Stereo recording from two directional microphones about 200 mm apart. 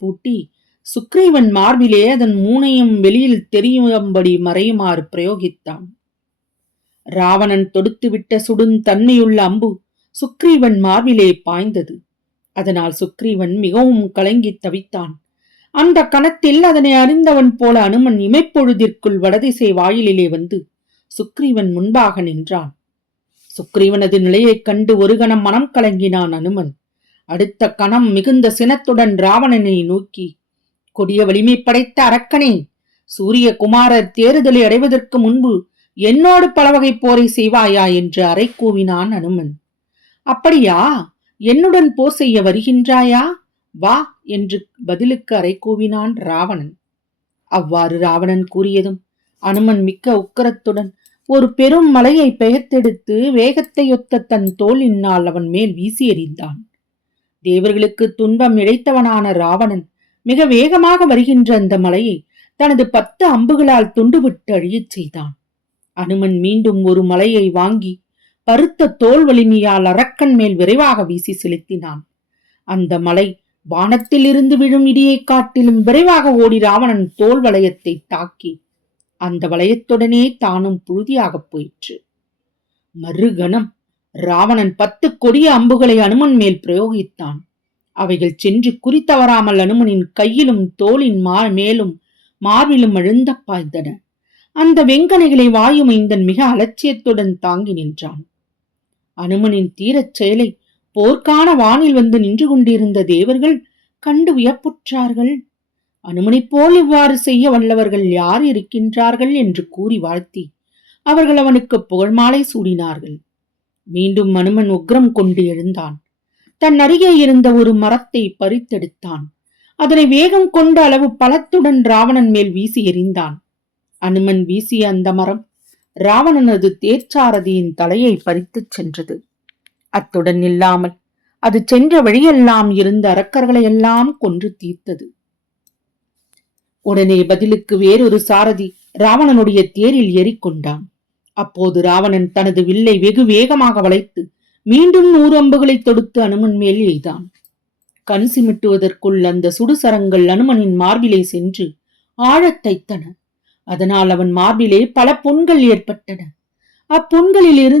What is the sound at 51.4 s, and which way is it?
Speech, 25° left (ahead or behind).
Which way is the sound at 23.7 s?
45° left (ahead or behind).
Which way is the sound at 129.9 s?
Centre (ahead or behind).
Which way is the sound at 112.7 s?
35° left (ahead or behind).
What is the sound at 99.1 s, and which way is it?
A woman's voice, 35° left (ahead or behind).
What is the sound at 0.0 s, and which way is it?
A woman's voice, 40° left (ahead or behind).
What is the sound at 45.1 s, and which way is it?
Speech, 40° left (ahead or behind).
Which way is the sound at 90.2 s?
35° left (ahead or behind).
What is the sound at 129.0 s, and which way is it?
A woman's voice, 40° left (ahead or behind).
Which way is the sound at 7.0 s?
40° left (ahead or behind).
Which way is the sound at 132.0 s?
40° left (ahead or behind).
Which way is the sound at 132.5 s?
25° left (ahead or behind).